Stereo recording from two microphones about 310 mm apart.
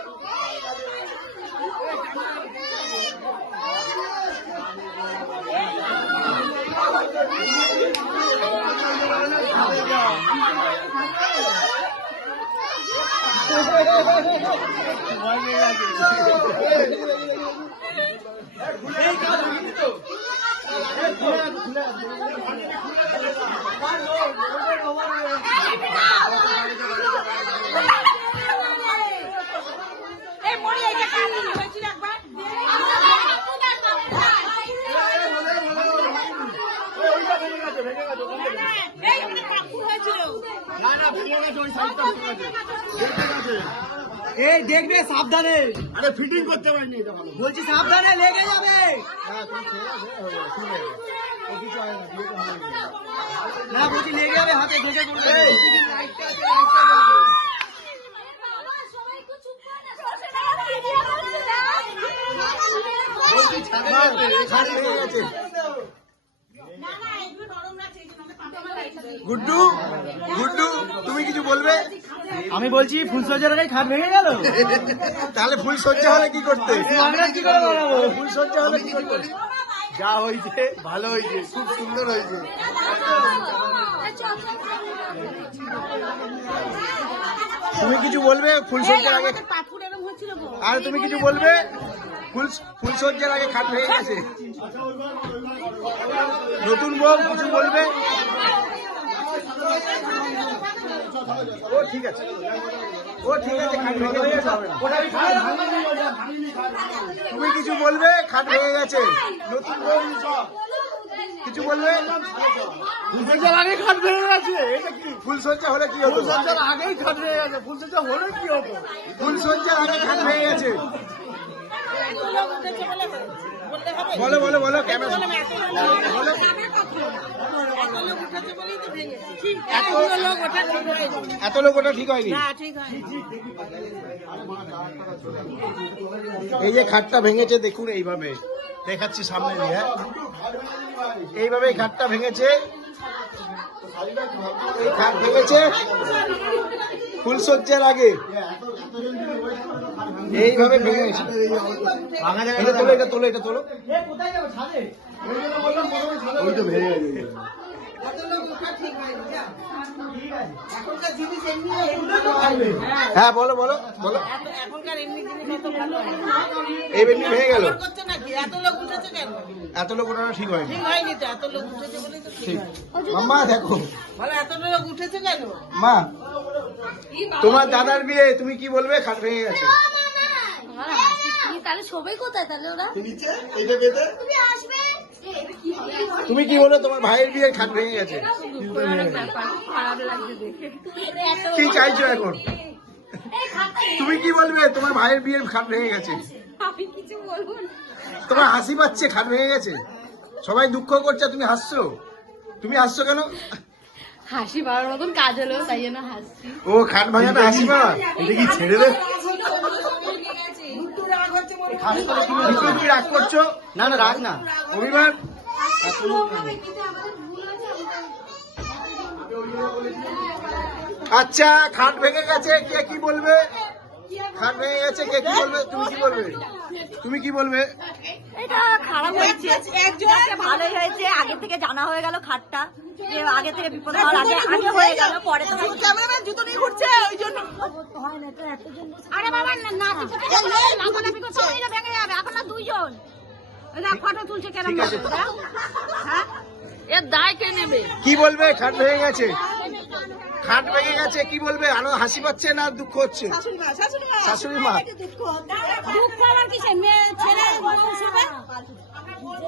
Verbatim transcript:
দেখবে সাবধানে, আরে ফিটিং করতে পারিনি বলছি, সাবধানে লেগে যাবে। না বলছি লেগে যাবে হাতে, দেখে করবে। গুড্ডু গুড্ডু তুমি কিছু বলবে? আমি বলছি ফুল সজ্জার আগে খাট ভেঙে গেল, তাহলে ফুল সজ্জা হলে কি করতে? আমরা কি করে বানাবো? ফুল সজ্জা হলে কি করতে? যা হয়েছে ভালো হয়েছে, খুব সুন্দর হয়েছে। তুমি কিছু বলবে ফুল সজ্জার আগে? আর তুমি কিছু বলবে? ফুল ফুল সজ্জার আগে খাট ভেঙে গেছে। নতুন বউ কিছু বলবে? ও ঠিক আছে, ও ঠিক আছে, তুমি কিছু বলবে? খাট ভেঙে গেছে, নতুন বউ কিছু বলবে? ফুল সজ্জার আগে খাট ভেঙে গেছে, এটা কি? ফুল সজ্জা হলে কি হতো? ফুল সজ্জার আগেই খাট ভেঙে গেছে, ফুল সজ্জা হলে কি হতো? ফুল সজ্জার আগে খাট ভেঙে গেছে। বলো বলো বলো, ক্যামেরা বলো। এত লোক ওটা ঠিক হয়নি, এই যে খাটটা ভেঙেছে দেখুন, এইভাবে দেখাচ্ছি সামনে দিয়ে, হ্যাঁ এইভাবে খাটটা ভেঙেছে, এই খাট ভেঙেছে ফুল সজ্জার আগে, এইভাবে ভেঙেছে। এটা তোলো, এটা তোলো, এটা তোলো, ওইটা ভেঙে গেছে। হ্যাঁ বলো বলো বলো। এই বেডনি ভেঙে গেল, এত লোক ওঠানো ঠিক হয়নি। মাম্মা দেখো, মা তোমার দাদার বিয়ে, তুমি কি বলবে? খাট ভেঙে গেছে, তাহলে সবাই কোথায়? তাহলে ওরা তুমি কি বলো? তোমার ভাইয়ের বিয়ে খাট ভেঙে গেছে, কি চাইছো এখন? তুমি কি বলবে? তোমার ভাইয়ের বিয়ের খাট ভেঙে গেছে, তোমার হাসি পাচ্ছে, খাট ভেঙে গেছে, সবাই দুঃখ করছে, তুমি হাসছো। তুমি হাসছো কেন? হাসি পাওয়ার মতন কাজ হলো তাই জন্য হাসছি। ও খাট ভাঙাটা হাসি পাওয়া, এটা কি ছেড়ে দে? তুমি রাগ করছো? না না রাগ না, অভিমান। আচ্ছা খাট ভেঙে গেছে, কে কি বলবে? খাট ভেঙে গেছে, কে কি বলবে? তুমি কি বলবে? তুমি কি বলবে? এটা খারাপ হয়েছে, ভালোই হয়েছে, আগে থেকে জানা হয়ে গেল খাটটা, যে আগে থেকে বিপদ হওয়ার আগে আগে হয়ে গেল, পরে তো ক্যামেরাম্যান জুতো নিয়ে ঘুরছে ওই জন্য। আরে বাবা না লাফালাফি করছে, ওইটা ভেঙে যাবে, এখন না দুইজন ফটো তুলছে ক্যামেরা। হ্যাঁ এর দায় কে নেবে? কি বলবে? খাট ভেঙে গেছে, খাট ভেঙে গেছে, কি বলবে? আরো হাসি পাচ্ছে না দুঃখ হচ্ছে? শাশুড়ি মা দুঃখ হওয়ার কি ছেলে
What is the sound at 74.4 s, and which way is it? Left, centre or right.
A man's voice, left.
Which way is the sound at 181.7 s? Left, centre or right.
Centre.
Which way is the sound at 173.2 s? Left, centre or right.
Centre.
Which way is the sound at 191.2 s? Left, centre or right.
Centre.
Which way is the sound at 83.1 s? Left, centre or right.
Centre.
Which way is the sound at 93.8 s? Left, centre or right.
Centre.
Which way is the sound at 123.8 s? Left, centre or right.
Centre.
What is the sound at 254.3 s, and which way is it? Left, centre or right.
A man's voice, centre.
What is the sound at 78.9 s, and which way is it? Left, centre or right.
A man's voice, left.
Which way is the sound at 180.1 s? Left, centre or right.
Left.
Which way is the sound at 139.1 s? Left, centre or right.
Centre.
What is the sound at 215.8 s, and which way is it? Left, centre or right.
A child's voice, centre.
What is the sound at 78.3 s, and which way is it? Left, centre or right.
A man's voice, centre.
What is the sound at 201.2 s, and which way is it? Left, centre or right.
A woman's voice, centre.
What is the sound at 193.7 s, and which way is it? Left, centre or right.
A woman's voice, left.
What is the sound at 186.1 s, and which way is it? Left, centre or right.
Speech, left.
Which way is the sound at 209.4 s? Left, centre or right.
Centre.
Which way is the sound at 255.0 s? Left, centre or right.
Left.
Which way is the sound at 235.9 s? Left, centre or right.
Centre.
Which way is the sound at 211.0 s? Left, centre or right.
Left.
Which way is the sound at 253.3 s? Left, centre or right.
Left.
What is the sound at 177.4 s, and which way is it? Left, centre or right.
Speech, centre.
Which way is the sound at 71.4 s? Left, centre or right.
Centre.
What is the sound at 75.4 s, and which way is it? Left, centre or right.
A man's voice, centre.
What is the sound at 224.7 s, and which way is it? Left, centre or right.
A woman's voice, centre.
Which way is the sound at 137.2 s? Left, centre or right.
Centre.